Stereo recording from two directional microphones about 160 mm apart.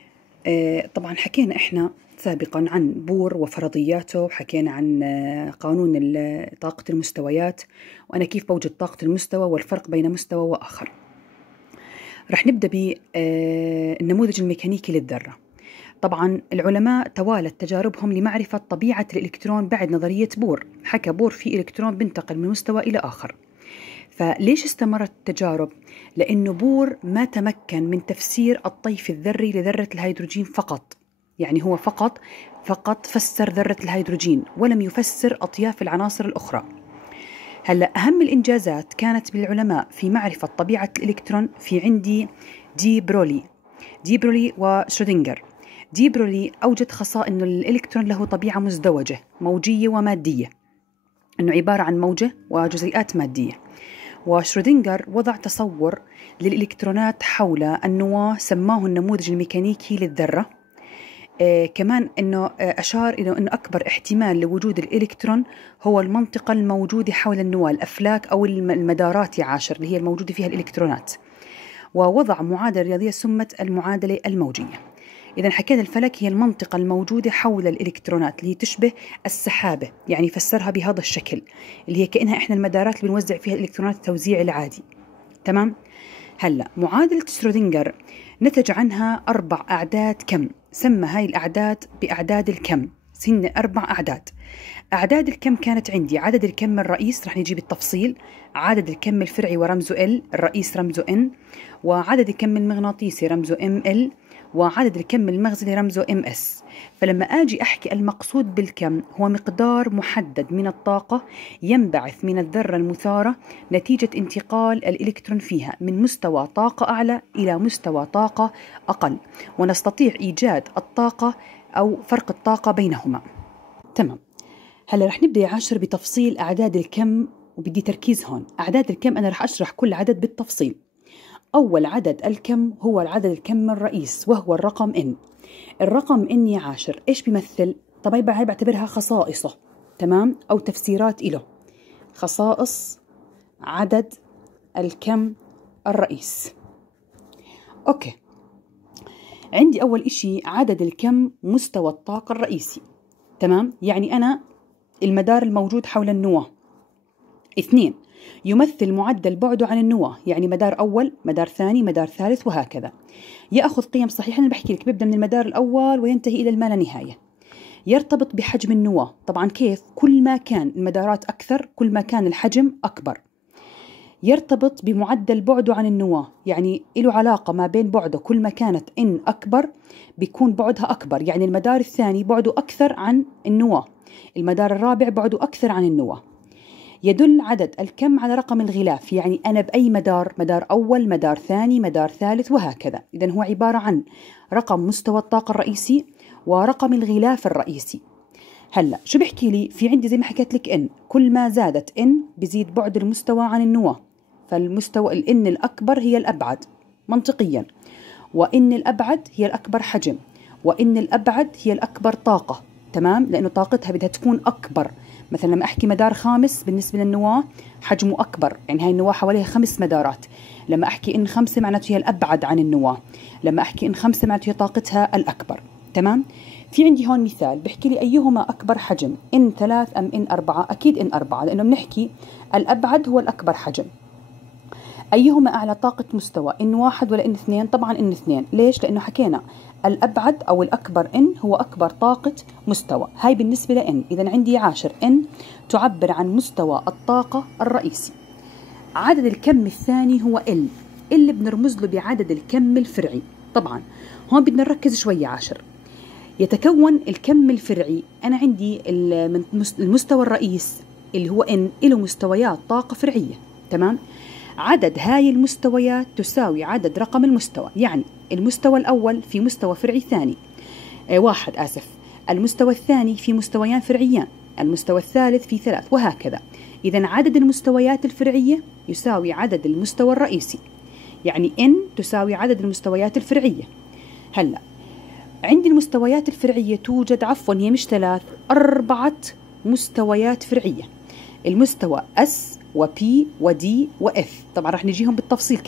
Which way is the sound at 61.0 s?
35° right (ahead or behind).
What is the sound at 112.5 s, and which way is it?
Speech, 10° left (ahead or behind).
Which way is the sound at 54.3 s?
15° left (ahead or behind).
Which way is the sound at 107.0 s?
15° left (ahead or behind).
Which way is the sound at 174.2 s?
10° left (ahead or behind).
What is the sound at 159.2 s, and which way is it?
A woman's voice, centre (ahead or behind).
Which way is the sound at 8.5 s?
25° left (ahead or behind).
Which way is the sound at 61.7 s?
20° left (ahead or behind).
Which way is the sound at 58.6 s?
10° left (ahead or behind).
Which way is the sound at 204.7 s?
10° left (ahead or behind).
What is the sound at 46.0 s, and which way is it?
Speech, 10° left (ahead or behind).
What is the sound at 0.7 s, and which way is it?
Speech, 20° left (ahead or behind).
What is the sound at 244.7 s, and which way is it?
Speech, centre (ahead or behind).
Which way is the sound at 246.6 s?
Centre (ahead or behind).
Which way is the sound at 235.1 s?
10° left (ahead or behind).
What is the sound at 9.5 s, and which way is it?
Speech, 15° left (ahead or behind).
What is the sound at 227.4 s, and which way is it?
A woman's voice, 25° left (ahead or behind).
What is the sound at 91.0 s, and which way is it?
Speech, 20° left (ahead or behind).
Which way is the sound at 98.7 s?
15° left (ahead or behind).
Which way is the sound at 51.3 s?
5° left (ahead or behind).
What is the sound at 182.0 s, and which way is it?
Speech, 10° left (ahead or behind).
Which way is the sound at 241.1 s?
10° left (ahead or behind).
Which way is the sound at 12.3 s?
5° left (ahead or behind).